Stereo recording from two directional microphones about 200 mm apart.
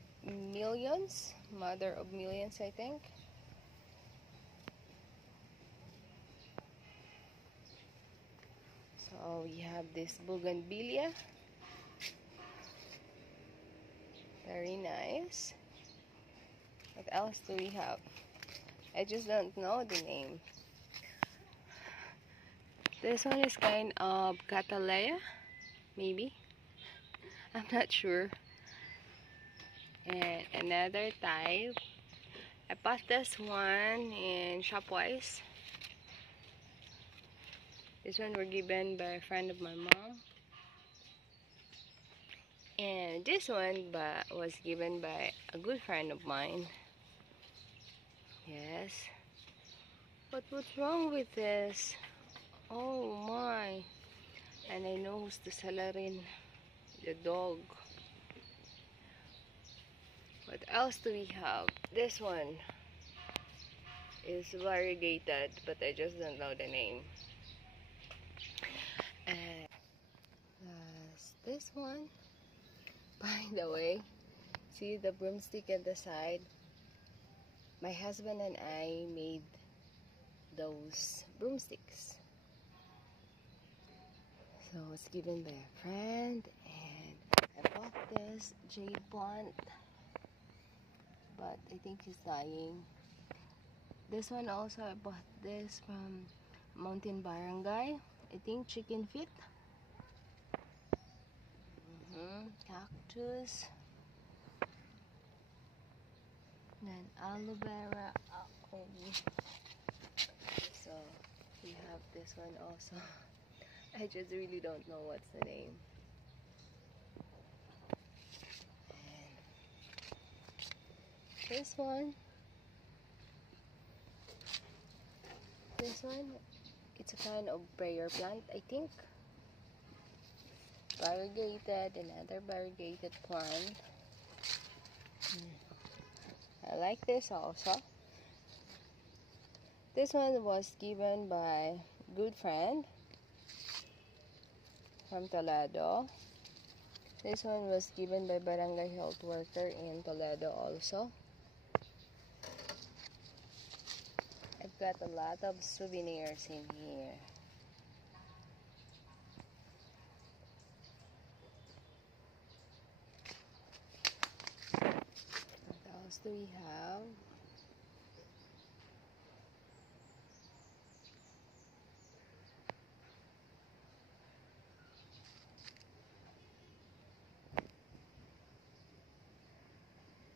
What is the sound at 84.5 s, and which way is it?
Speech, 25° left (ahead or behind).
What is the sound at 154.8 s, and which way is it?
Speech, 15° left (ahead or behind).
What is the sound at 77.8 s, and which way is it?
Speech, 20° left (ahead or behind).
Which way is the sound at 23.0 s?
10° left (ahead or behind).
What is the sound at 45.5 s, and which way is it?
Speech, 10° right (ahead or behind).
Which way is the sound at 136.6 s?
15° left (ahead or behind).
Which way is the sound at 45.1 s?
Centre (ahead or behind).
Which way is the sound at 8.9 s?
10° left (ahead or behind).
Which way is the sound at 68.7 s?
10° left (ahead or behind).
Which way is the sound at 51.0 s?
5° left (ahead or behind).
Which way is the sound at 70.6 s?
15° left (ahead or behind).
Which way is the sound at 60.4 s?
10° left (ahead or behind).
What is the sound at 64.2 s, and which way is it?
Speech, 5° right (ahead or behind).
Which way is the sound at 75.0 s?
15° left (ahead or behind).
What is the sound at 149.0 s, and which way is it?
A woman's voice, 30° left (ahead or behind).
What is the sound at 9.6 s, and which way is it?
Speech, 5° right (ahead or behind).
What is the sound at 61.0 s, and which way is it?
Speech, centre (ahead or behind).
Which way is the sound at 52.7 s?
5° left (ahead or behind).